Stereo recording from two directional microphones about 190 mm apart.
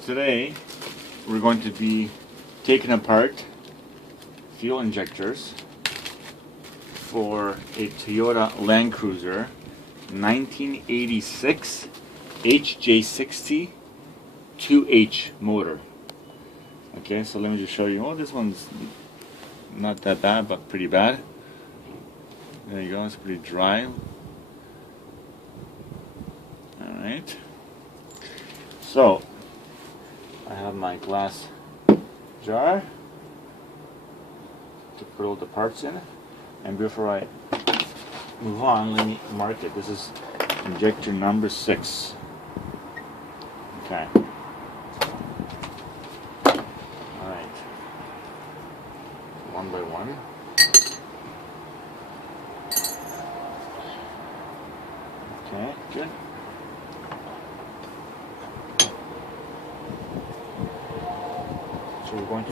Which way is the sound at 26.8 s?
45° left (ahead or behind).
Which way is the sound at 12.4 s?
30° left (ahead or behind).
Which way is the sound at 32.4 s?
25° left (ahead or behind).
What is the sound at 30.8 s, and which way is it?
Speech, 25° left (ahead or behind).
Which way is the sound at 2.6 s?
25° left (ahead or behind).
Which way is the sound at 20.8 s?
45° left (ahead or behind).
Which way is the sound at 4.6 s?
25° left (ahead or behind).